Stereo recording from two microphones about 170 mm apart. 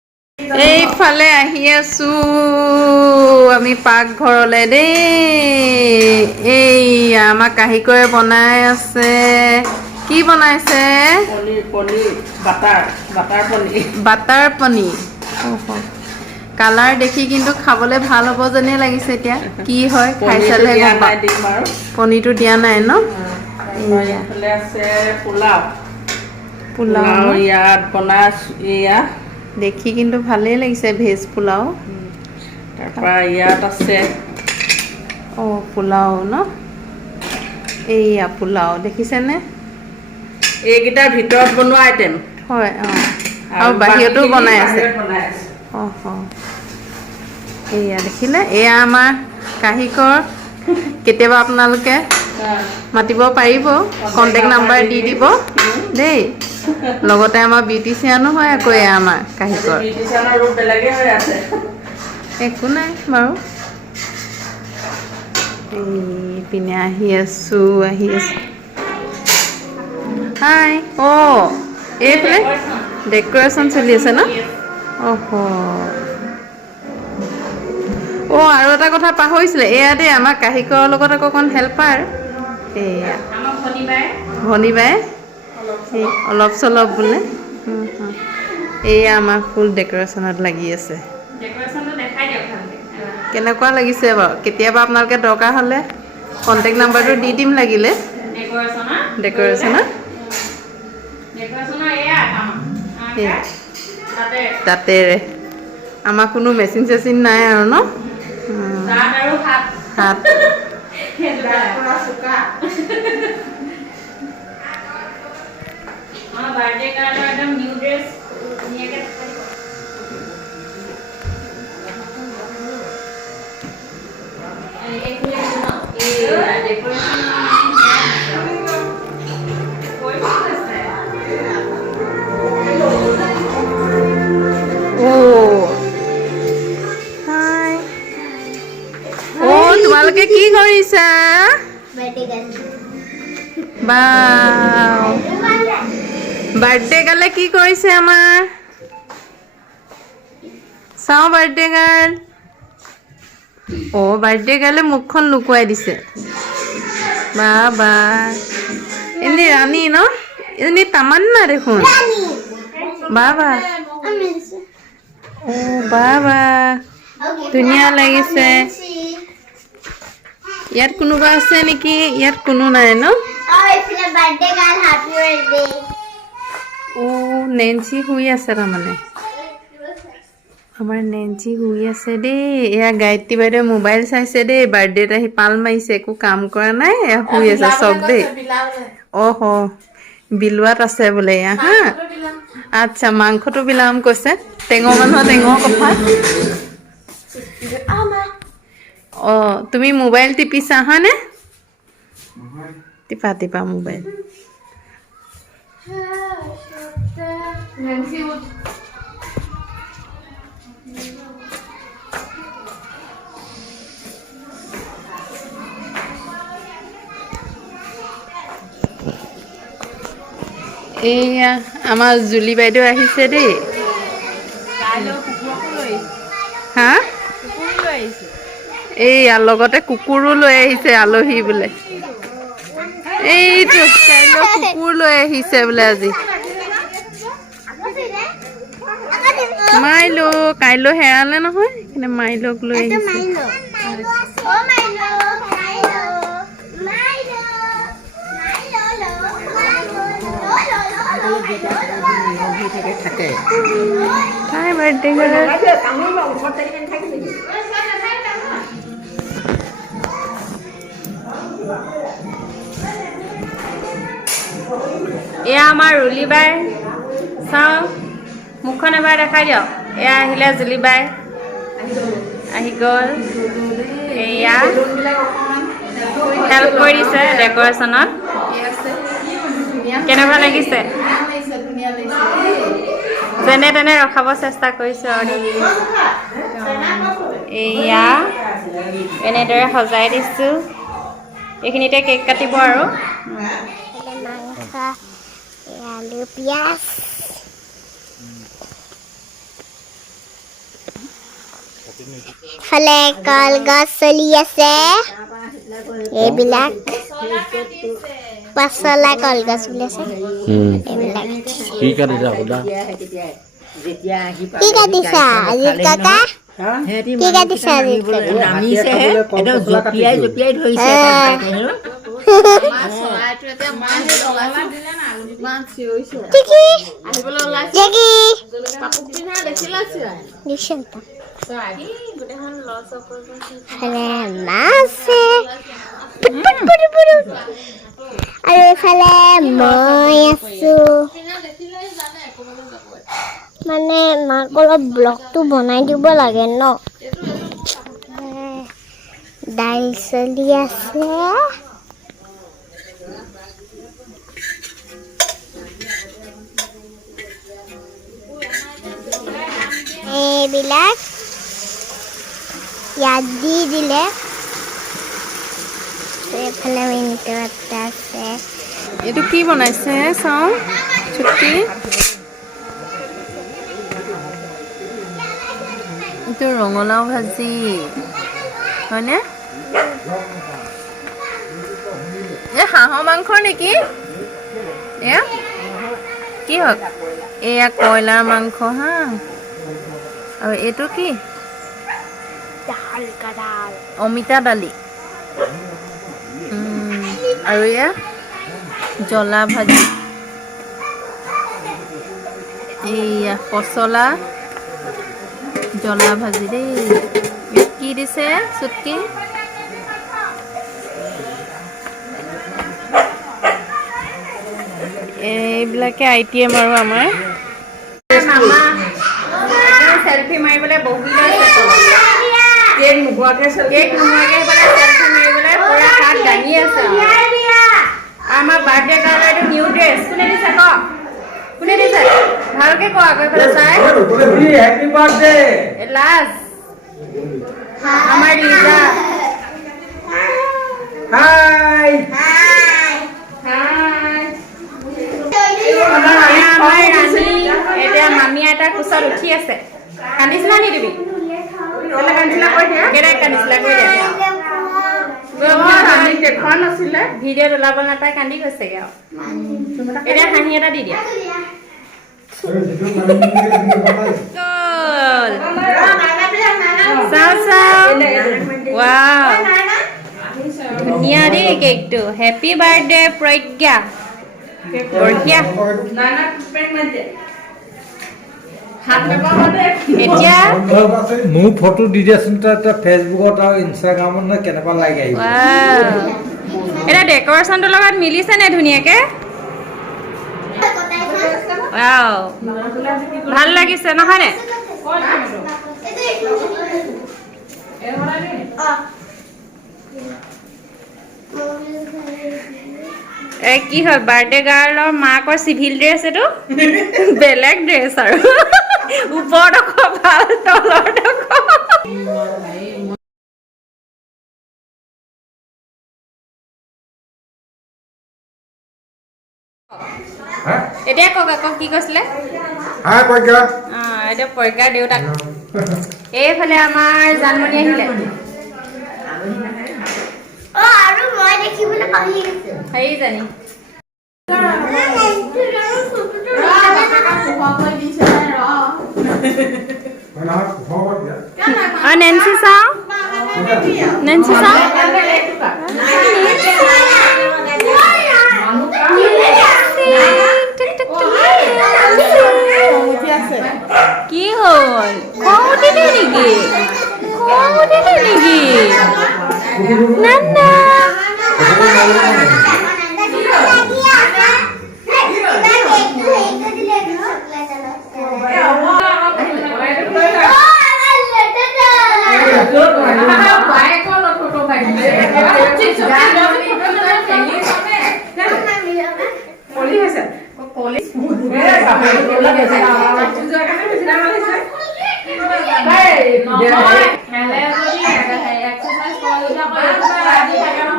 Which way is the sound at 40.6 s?
70° left (ahead or behind).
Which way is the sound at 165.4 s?
30° right (ahead or behind).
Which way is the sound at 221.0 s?
Centre (ahead or behind).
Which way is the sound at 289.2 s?
Centre (ahead or behind).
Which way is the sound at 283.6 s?
Centre (ahead or behind).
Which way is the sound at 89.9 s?
45° right (ahead or behind).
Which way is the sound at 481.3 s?
60° left (ahead or behind).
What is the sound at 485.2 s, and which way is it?
A woman's voice, 10° right (ahead or behind).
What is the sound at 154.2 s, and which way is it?
A woman's voice, 10° right (ahead or behind).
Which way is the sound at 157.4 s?
15° right (ahead or behind).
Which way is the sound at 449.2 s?
20° right (ahead or behind).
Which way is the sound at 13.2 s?
60° left (ahead or behind).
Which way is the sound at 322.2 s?
20° left (ahead or behind).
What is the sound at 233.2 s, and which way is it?
Speech, centre (ahead or behind).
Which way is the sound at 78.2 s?
20° right (ahead or behind).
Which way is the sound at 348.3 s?
5° left (ahead or behind).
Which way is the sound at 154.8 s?
35° right (ahead or behind).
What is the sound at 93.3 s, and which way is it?
A woman's voice, 5° right (ahead or behind).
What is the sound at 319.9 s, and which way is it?
A woman's voice, 45° left (ahead or behind).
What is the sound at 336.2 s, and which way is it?
Speech, 5° left (ahead or behind).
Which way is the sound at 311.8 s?
30° right (ahead or behind).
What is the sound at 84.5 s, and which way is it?
A woman's voice, 10° right (ahead or behind).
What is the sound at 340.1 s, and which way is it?
Child singing, 45° left (ahead or behind).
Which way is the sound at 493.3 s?
Centre (ahead or behind).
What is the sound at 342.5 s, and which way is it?
Speech, 20° left (ahead or behind).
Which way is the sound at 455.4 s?
20° right (ahead or behind).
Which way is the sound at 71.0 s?
30° right (ahead or behind).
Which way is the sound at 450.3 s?
20° right (ahead or behind).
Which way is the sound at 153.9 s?
25° right (ahead or behind).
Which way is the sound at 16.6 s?
5° left (ahead or behind).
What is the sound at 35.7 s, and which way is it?
A woman's voice, 5° left (ahead or behind).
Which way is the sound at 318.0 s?
50° left (ahead or behind).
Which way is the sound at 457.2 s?
20° right (ahead or behind).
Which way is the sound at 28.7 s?
60° left (ahead or behind).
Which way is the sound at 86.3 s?
35° right (ahead or behind).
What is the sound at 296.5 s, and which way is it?
Speech, 25° left (ahead or behind).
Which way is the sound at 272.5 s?
5° left (ahead or behind).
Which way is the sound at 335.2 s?
5° left (ahead or behind).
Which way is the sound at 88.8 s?
5° right (ahead or behind).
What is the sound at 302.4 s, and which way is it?
Child singing, 10° left (ahead or behind).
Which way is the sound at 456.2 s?
20° left (ahead or behind).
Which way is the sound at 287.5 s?
5° right (ahead or behind).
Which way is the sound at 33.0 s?
50° left (ahead or behind).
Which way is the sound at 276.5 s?
Centre (ahead or behind).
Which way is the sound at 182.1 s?
5° right (ahead or behind).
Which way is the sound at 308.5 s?
15° left (ahead or behind).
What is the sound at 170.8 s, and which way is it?
A woman's voice, 45° right (ahead or behind).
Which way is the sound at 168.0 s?
50° right (ahead or behind).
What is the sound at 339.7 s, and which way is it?
Speech, 30° left (ahead or behind).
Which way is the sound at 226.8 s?
Centre (ahead or behind).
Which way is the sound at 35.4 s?
10° left (ahead or behind).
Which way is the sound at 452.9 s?
20° right (ahead or behind).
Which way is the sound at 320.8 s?
10° left (ahead or behind).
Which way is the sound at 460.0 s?
25° right (ahead or behind).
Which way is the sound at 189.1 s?
5° right (ahead or behind).